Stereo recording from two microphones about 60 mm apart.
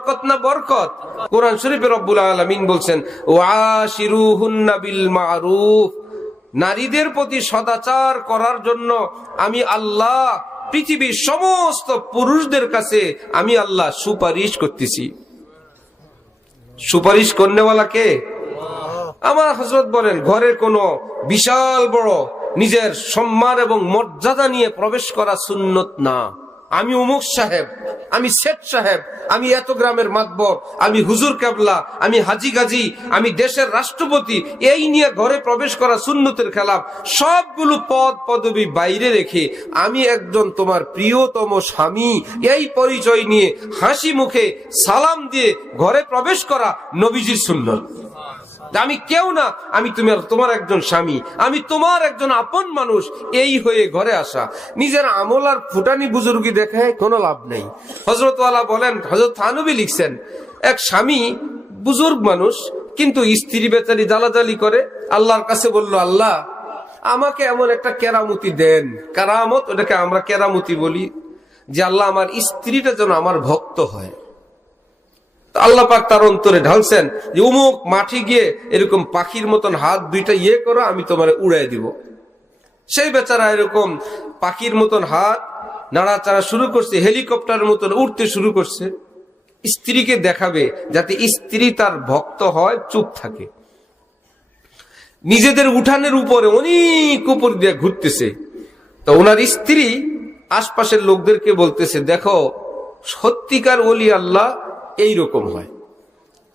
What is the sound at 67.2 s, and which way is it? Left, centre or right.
A man's voice, right.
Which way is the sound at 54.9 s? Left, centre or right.
Right.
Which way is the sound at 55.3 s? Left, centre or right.
Right.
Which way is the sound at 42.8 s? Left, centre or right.
Centre.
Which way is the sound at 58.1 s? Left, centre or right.
Centre.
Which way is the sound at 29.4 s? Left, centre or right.
Right.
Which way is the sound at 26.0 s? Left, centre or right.
Centre.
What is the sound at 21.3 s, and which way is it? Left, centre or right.
A man's voice, centre.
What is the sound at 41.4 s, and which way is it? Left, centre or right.
Speech, right.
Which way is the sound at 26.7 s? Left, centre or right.
Centre.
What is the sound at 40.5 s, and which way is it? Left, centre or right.
A man's voice, right.